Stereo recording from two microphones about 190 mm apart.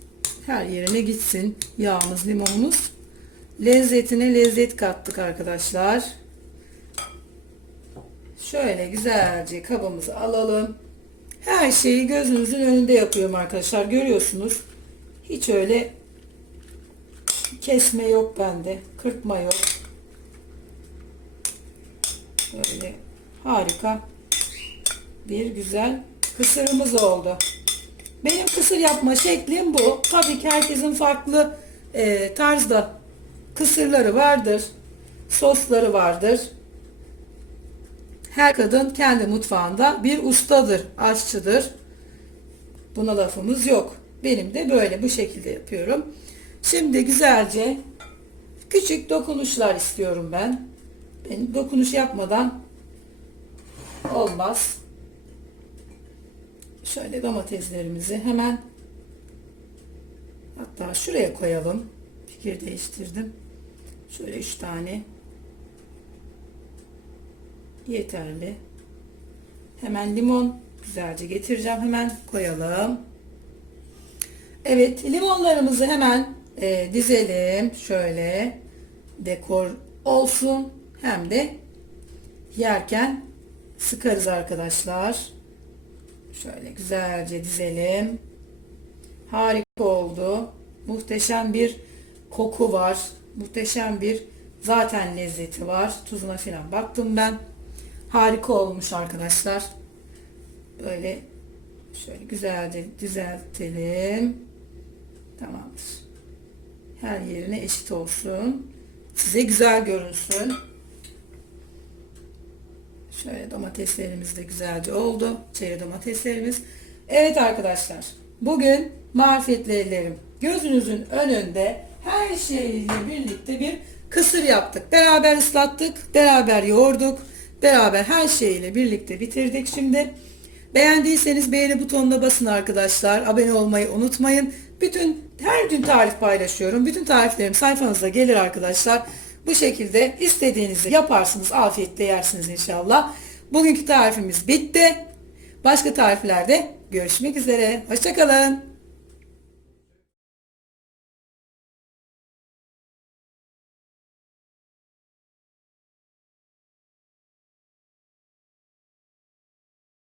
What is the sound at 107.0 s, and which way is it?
Speech, 50° right (ahead or behind).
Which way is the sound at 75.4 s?
35° right (ahead or behind).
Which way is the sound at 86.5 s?
50° right (ahead or behind).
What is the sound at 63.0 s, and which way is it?
Speech, 40° right (ahead or behind).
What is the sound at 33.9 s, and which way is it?
Speech, 55° right (ahead or behind).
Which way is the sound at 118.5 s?
45° right (ahead or behind).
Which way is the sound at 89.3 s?
45° right (ahead or behind).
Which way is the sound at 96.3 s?
50° right (ahead or behind).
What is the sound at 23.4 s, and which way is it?
A woman's voice, 45° right (ahead or behind).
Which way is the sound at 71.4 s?
45° right (ahead or behind).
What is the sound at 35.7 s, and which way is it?
Speech, 40° right (ahead or behind).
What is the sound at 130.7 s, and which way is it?
Speech, 60° right (ahead or behind).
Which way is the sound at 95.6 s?
30° right (ahead or behind).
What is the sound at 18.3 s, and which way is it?
A woman's voice, 40° right (ahead or behind).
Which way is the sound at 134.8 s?
50° right (ahead or behind).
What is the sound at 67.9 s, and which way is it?
Speech, 40° right (ahead or behind).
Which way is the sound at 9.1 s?
50° right (ahead or behind).